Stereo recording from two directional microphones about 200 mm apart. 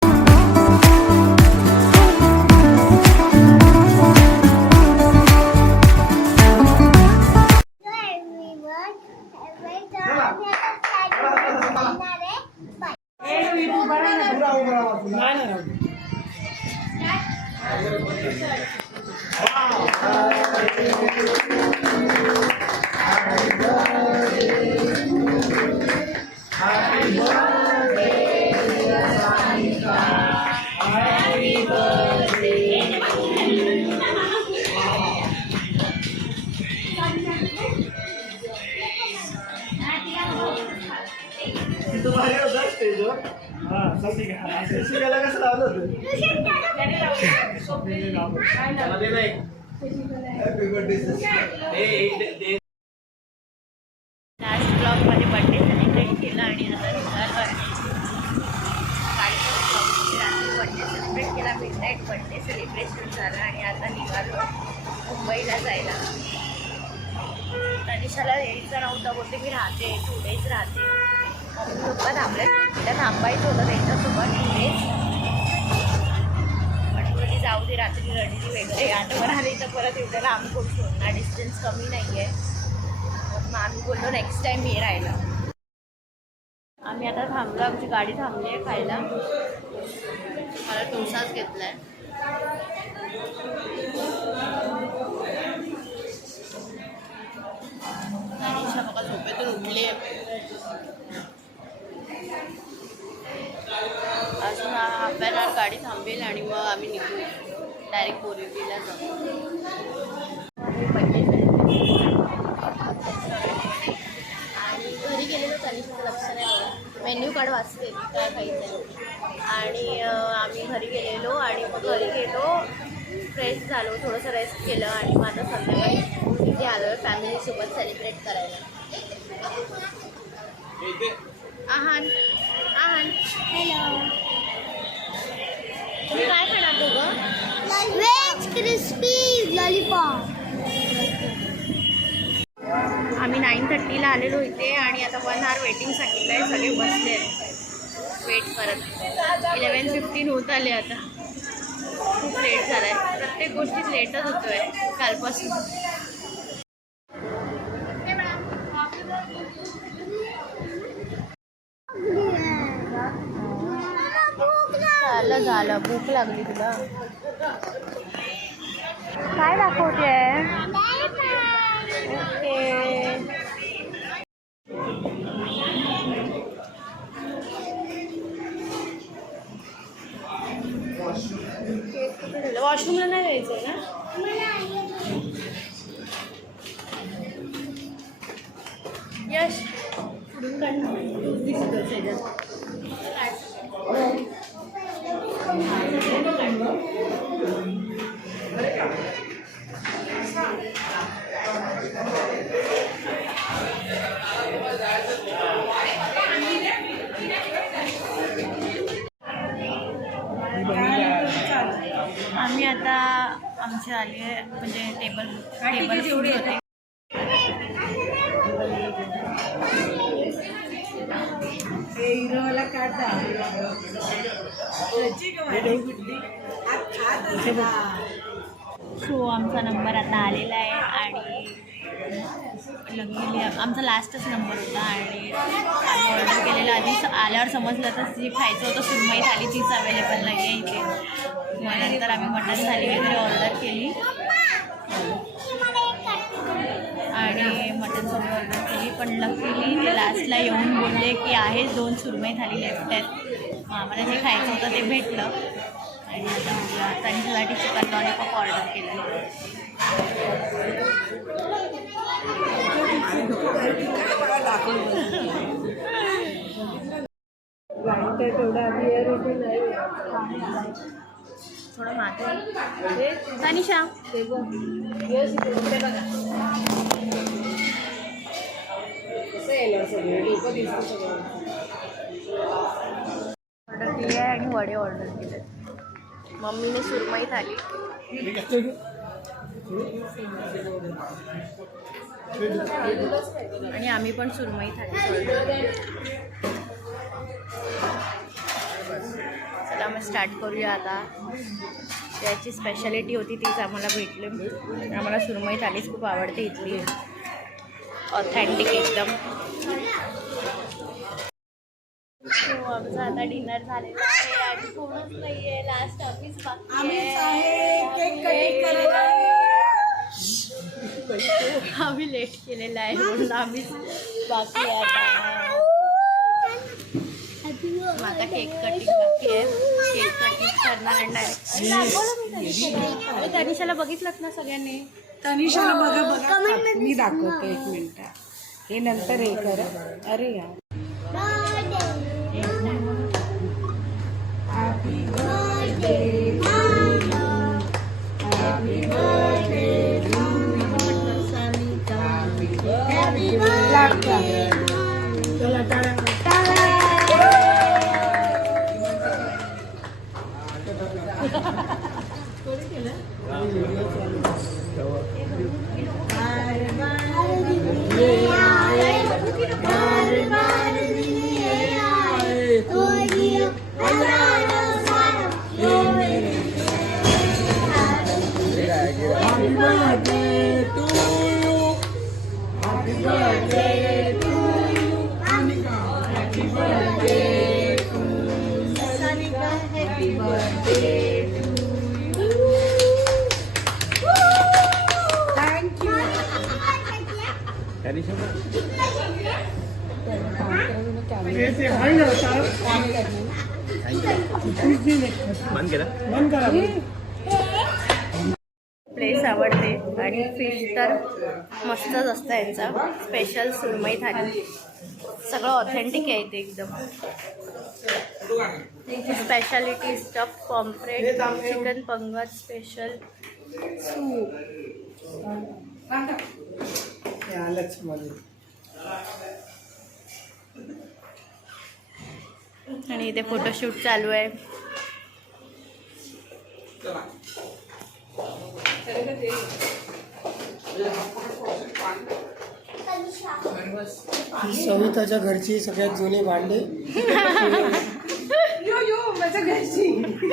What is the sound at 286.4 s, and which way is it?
Speech, 15° left (ahead or behind).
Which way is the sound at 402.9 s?
Centre (ahead or behind).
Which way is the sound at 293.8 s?
60° right (ahead or behind).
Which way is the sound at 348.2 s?
Centre (ahead or behind).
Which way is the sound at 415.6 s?
5° left (ahead or behind).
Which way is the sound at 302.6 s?
5° left (ahead or behind).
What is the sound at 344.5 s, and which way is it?
Child singing, centre (ahead or behind).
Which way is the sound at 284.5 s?
10° left (ahead or behind).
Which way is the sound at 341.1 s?
Centre (ahead or behind).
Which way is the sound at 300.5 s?
15° left (ahead or behind).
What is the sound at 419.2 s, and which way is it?
A woman's voice, 10° left (ahead or behind).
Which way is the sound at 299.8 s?
5° left (ahead or behind).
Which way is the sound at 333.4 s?
5° left (ahead or behind).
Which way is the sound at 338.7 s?
35° right (ahead or behind).